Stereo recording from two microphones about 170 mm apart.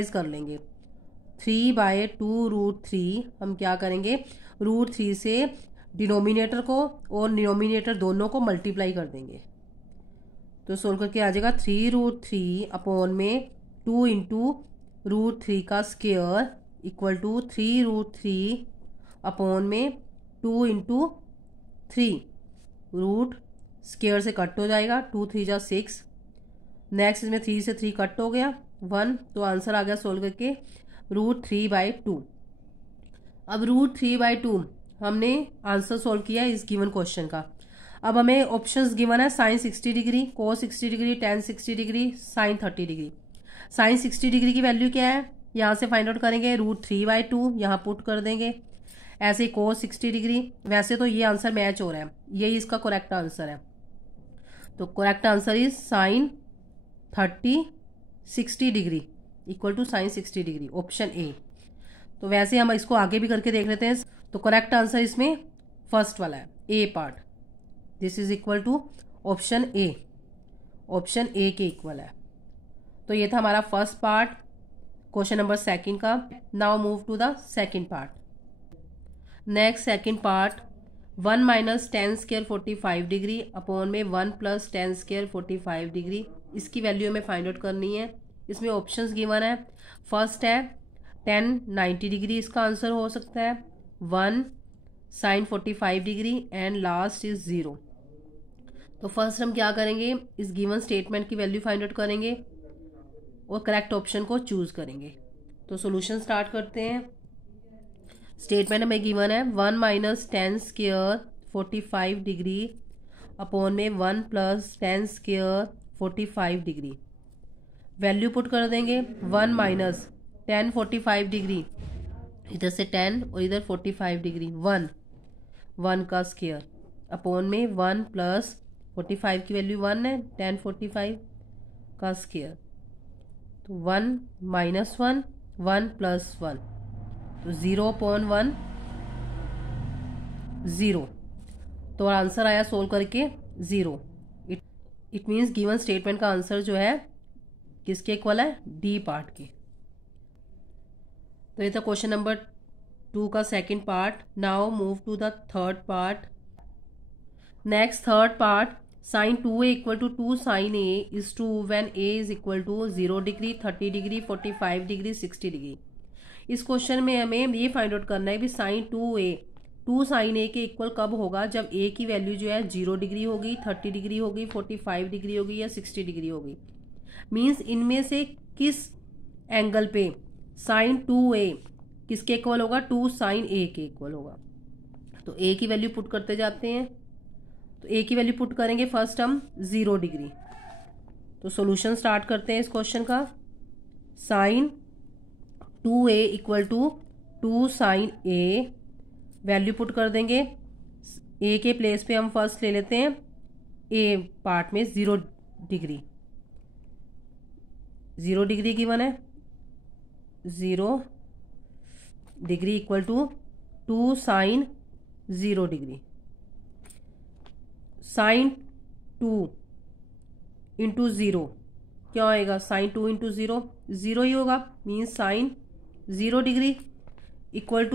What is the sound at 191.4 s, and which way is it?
A woman's voice, 10° right (ahead or behind).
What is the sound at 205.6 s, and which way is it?
Speech, 10° right (ahead or behind).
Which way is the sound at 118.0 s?
10° right (ahead or behind).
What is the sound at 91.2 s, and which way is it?
Speech, 10° right (ahead or behind).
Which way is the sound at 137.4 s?
10° right (ahead or behind).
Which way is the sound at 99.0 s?
10° right (ahead or behind).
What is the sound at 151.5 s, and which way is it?
Speech, 5° right (ahead or behind).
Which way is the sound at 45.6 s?
10° right (ahead or behind).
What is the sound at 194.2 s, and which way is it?
A woman's voice, 10° right (ahead or behind).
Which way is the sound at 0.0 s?
15° right (ahead or behind).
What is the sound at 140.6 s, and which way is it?
Speech, 10° right (ahead or behind).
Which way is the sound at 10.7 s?
15° right (ahead or behind).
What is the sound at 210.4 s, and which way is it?
A woman's voice, 10° right (ahead or behind).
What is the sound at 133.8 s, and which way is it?
Speech, 10° right (ahead or behind).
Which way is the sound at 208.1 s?
10° right (ahead or behind).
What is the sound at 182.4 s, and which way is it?
A woman's voice, 10° right (ahead or behind).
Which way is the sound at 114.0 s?
10° right (ahead or behind).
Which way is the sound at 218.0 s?
10° right (ahead or behind).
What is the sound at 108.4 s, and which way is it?
Speech, 10° right (ahead or behind).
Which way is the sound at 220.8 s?
10° right (ahead or behind).